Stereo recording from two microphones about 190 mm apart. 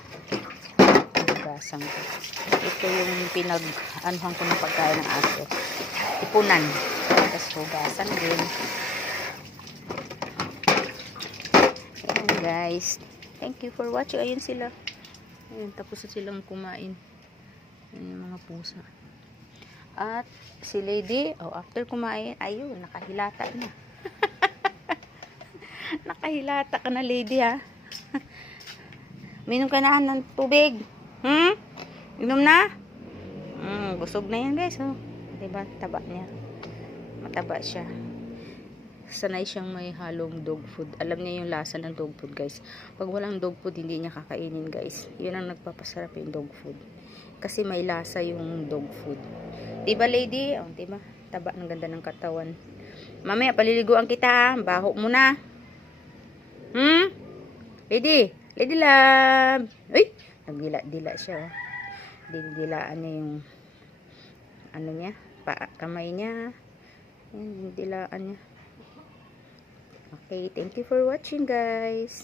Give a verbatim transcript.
Hugasan ko. Ito yung pinag-anuhan ko ng pagkain ng aso. Ipunan. Tapos hugasan din. Ayan guys. Thank you for watching. Ayun sila. Ayun, tapos na silang kumain. Ayun yung mga pusa. At si Lady, oh, after kumain, ayun, nakahilata na. Nakahilata ka na, Lady, ha? Minom ka na ng tubig. Hmm? Minom na? Hmm, busog na yan, guys. Oh. Diba? Taba niya. Mataba siya. Sanay siyang may halong dog food. Alam niya yung lasa ng dog food, guys. Pag walang dog food, hindi niya kakainin, guys. Yun ang nagpapasarap yung dog food. Kasi may lasa yung dog food. Diba, Lady? Oh, diba? Taba ng ganda ng katawan. Mamaya, paliliguan kita. Baho mo na. Hmm? Lady? Lady love. Uy! Nagdila-dila siya. Didilaan niya yung ano niya. Pa kamay niya. Yan, dilaan niya. Okay, thank you for watching, guys.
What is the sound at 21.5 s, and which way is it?
A woman's voice, 5° right (ahead or behind).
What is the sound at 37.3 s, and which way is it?
A woman's voice, 5° left (ahead or behind).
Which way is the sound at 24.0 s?
Centre (ahead or behind).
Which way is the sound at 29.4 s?
10° right (ahead or behind).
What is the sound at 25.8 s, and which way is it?
A woman's voice, centre (ahead or behind).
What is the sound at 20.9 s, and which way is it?
Speech, 25° right (ahead or behind).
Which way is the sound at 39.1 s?
10° left (ahead or behind).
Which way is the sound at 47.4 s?
10° left (ahead or behind).